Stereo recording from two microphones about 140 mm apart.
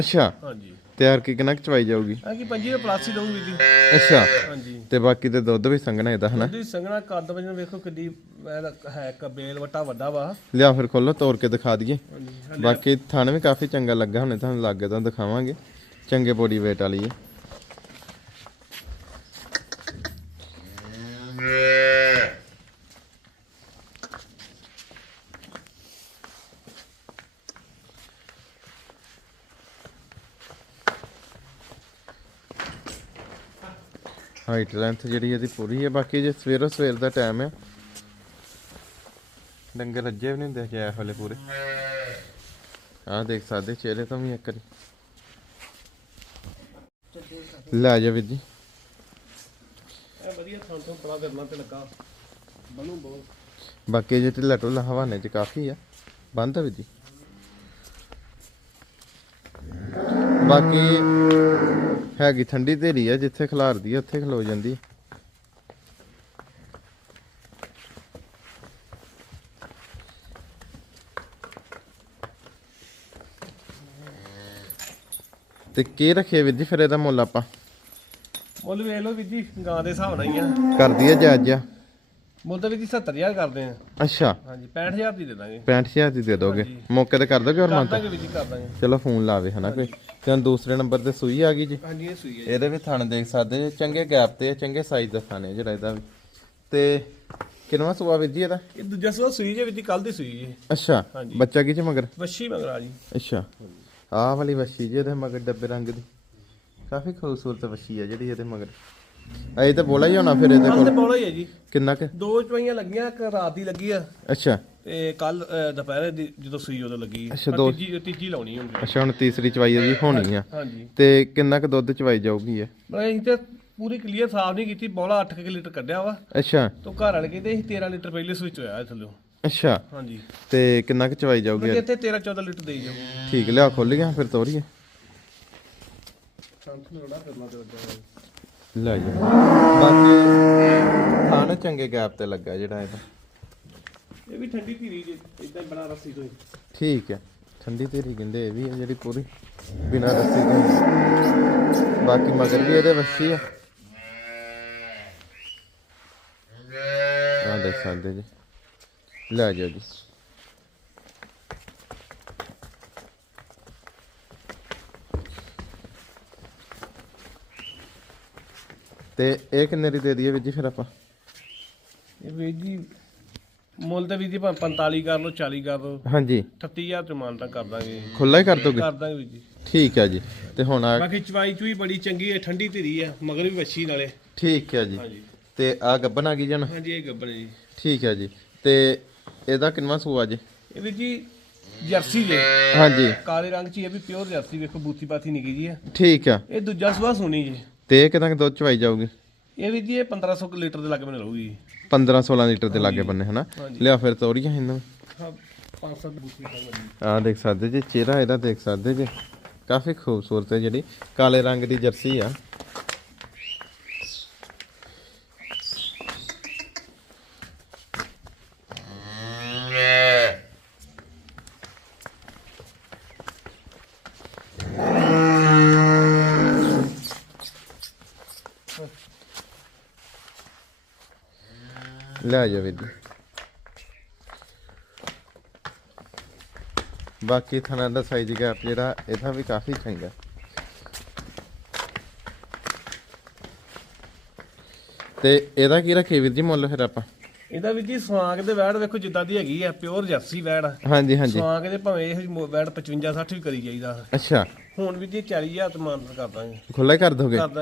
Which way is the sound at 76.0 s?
30° left (ahead or behind).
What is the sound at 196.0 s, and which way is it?
Speech, 30° left (ahead or behind).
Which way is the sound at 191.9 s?
35° left (ahead or behind).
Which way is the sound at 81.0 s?
25° left (ahead or behind).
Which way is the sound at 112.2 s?
5° right (ahead or behind).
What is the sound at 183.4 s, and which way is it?
Speech, 90° left.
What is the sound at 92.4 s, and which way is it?
A man's voice, 20° left (ahead or behind).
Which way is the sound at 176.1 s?
20° left (ahead or behind).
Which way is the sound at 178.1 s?
20° left (ahead or behind).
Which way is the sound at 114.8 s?
5° right (ahead or behind).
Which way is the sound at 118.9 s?
25° left (ahead or behind).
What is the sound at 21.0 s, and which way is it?
Moo, 80° right.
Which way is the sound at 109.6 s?
30° left (ahead or behind).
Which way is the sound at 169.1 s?
25° left (ahead or behind).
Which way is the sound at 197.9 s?
30° left (ahead or behind).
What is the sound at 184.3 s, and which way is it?
Speech, 30° left (ahead or behind).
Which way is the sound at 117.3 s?
25° left (ahead or behind).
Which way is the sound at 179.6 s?
30° left (ahead or behind).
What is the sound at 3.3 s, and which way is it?
Speech, 45° left (ahead or behind).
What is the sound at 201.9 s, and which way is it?
Speech, 30° left (ahead or behind).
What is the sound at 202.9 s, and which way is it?
A man's voice, 15° left (ahead or behind).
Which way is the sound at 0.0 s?
25° left (ahead or behind).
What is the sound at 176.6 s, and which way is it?
A man's voice, centre (ahead or behind).